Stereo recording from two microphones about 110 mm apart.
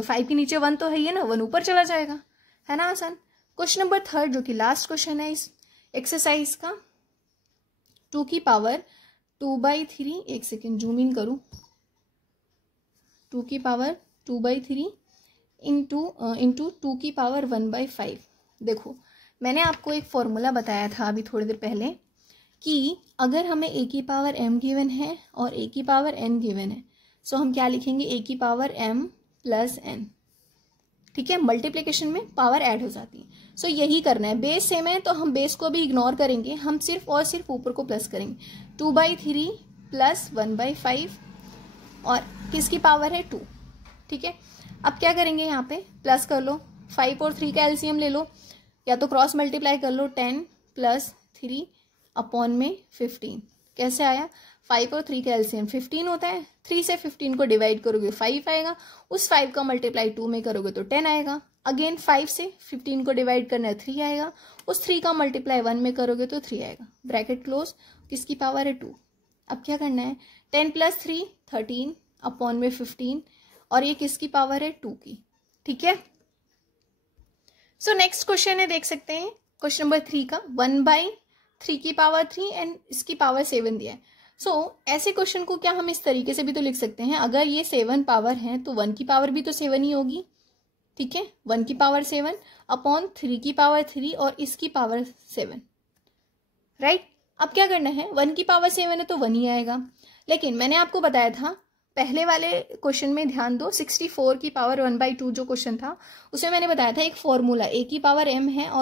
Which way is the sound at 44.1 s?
40° right (ahead or behind).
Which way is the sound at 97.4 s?
50° right (ahead or behind).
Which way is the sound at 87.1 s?
45° right (ahead or behind).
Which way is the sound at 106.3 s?
45° right (ahead or behind).